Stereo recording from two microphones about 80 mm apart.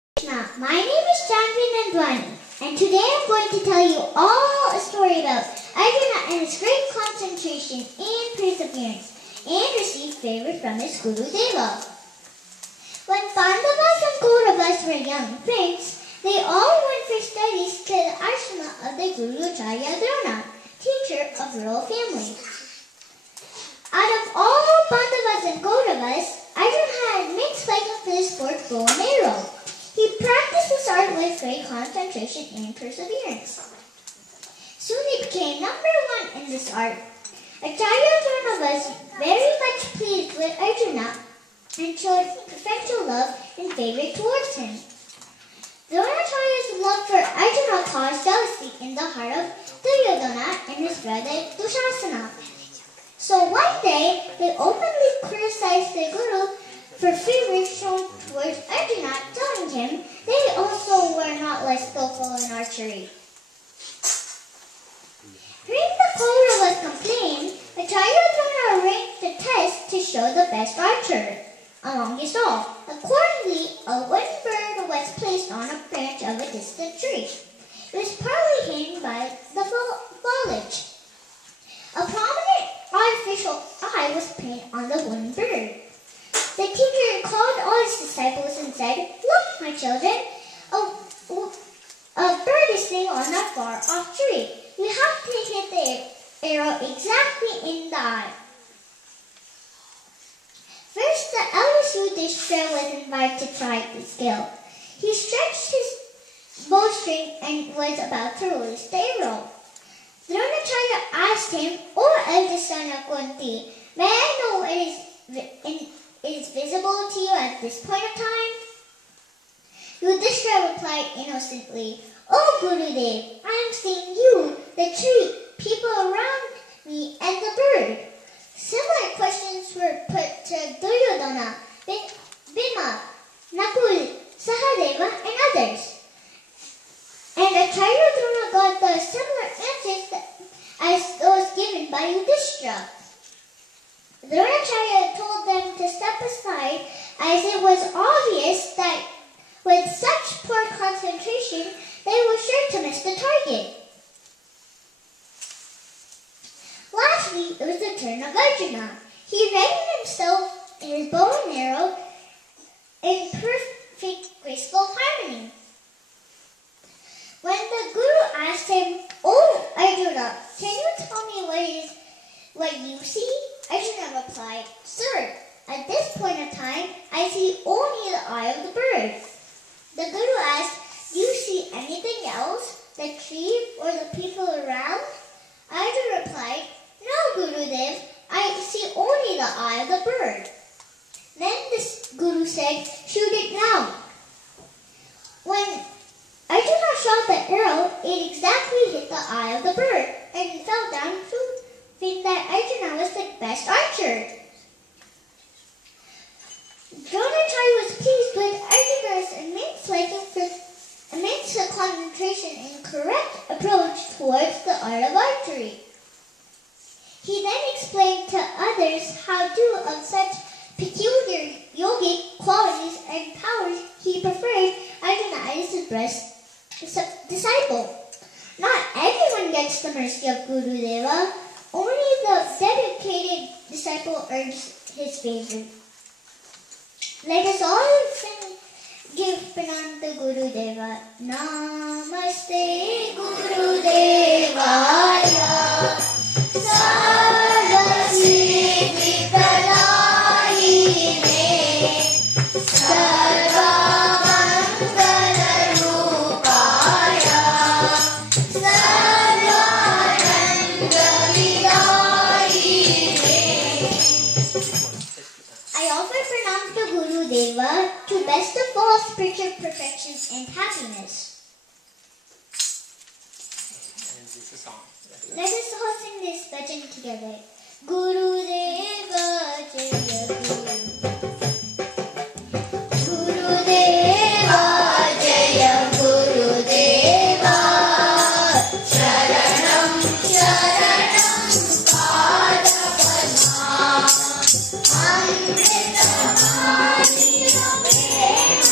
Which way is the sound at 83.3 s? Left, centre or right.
Left.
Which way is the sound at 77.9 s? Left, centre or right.
Left.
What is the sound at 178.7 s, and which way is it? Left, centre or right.
A child's voice, left.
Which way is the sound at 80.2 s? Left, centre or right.
Centre.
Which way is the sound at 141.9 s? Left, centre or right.
Left.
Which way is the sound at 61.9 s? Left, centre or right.
Centre.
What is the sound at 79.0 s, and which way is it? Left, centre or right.
A child's voice, centre.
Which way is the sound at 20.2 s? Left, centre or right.
Centre.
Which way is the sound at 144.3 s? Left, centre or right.
Centre.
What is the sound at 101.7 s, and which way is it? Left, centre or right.
A child's voice, left.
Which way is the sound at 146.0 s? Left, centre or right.
Centre.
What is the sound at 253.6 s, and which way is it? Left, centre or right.
Music, centre.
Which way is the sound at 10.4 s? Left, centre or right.
Centre.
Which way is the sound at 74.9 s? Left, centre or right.
Left.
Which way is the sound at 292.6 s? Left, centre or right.
Left.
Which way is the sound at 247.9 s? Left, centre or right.
Centre.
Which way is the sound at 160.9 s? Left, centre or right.
Centre.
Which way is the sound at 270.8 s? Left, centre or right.
Centre.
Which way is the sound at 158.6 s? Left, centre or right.
Centre.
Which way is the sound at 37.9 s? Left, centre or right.
Centre.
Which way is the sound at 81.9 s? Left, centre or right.
Centre.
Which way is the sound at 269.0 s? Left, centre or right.
Centre.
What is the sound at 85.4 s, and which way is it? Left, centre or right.
A woman's voice, centre.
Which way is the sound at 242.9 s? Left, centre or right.
Centre.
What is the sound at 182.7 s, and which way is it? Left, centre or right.
A woman's voice, centre.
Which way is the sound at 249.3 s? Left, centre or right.
Left.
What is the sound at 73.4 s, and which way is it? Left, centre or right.
A child's voice, left.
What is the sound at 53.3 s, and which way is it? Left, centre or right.
A woman's voice, left.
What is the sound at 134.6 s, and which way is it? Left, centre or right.
A child's voice, left.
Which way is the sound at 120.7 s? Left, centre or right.
Left.